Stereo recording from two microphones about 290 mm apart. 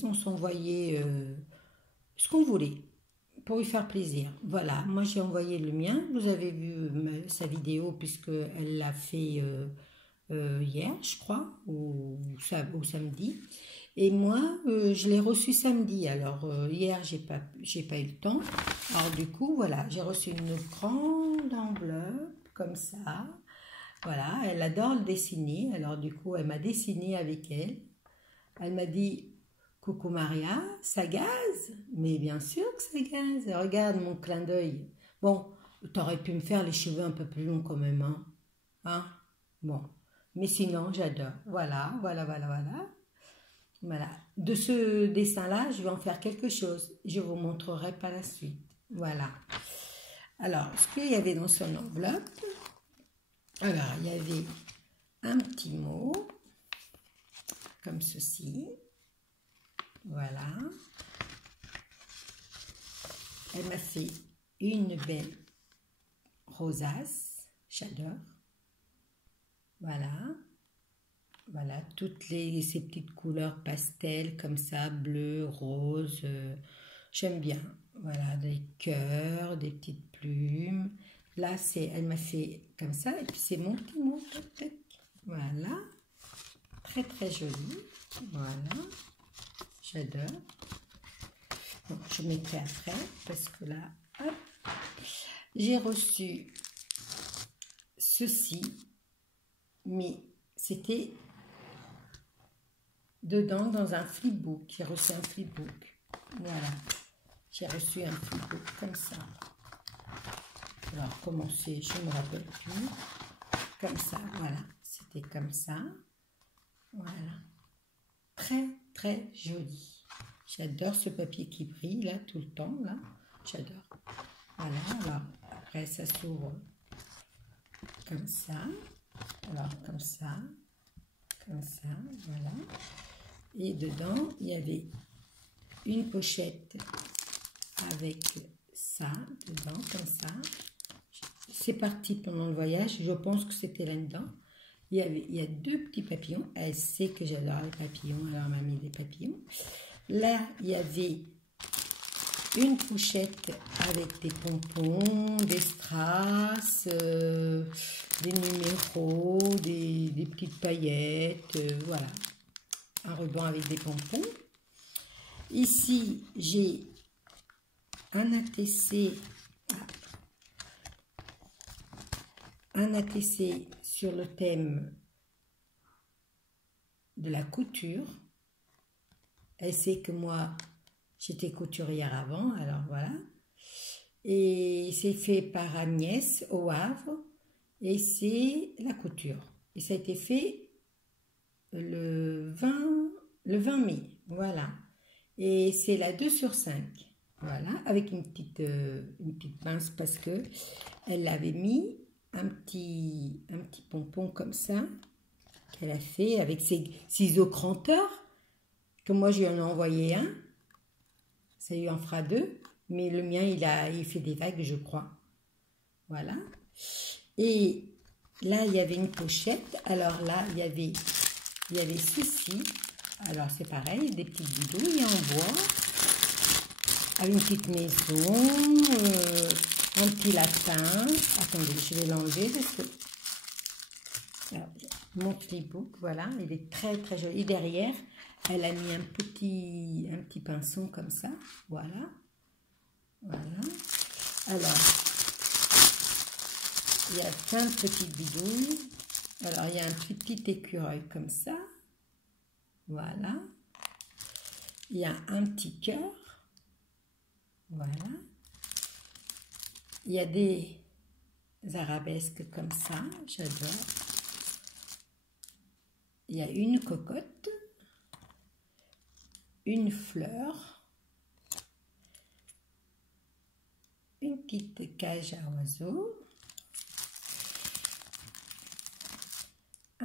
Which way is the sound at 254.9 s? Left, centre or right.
Right.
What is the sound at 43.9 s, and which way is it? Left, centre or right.
Speech, right.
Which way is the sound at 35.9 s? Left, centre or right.
Right.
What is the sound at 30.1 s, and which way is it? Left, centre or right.
Speech, right.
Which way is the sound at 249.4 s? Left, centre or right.
Right.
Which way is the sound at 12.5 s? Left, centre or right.
Right.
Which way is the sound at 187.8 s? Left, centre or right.
Right.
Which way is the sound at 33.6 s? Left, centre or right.
Right.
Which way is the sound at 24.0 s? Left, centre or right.
Right.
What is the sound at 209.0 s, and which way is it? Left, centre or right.
Speech, right.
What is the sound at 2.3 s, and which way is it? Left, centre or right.
Speech, right.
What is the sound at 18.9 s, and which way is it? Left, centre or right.
Speech, right.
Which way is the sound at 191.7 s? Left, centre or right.
Right.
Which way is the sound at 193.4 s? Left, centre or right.
Right.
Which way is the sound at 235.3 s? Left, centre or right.
Centre.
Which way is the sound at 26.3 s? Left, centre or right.
Right.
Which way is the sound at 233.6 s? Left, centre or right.
Centre.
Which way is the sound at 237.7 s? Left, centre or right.
Right.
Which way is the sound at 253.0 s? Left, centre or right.
Right.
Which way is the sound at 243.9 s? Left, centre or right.
Centre.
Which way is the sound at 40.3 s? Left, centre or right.
Right.